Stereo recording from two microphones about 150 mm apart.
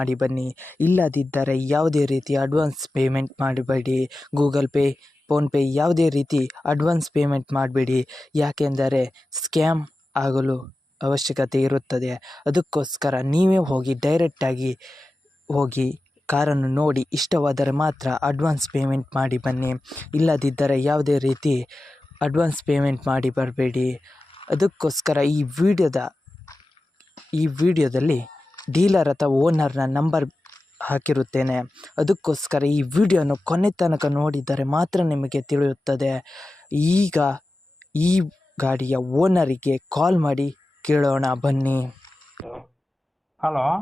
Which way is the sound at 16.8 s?
20° right (ahead or behind).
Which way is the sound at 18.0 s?
5° left (ahead or behind).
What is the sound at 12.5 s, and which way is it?
Speech, 30° right (ahead or behind).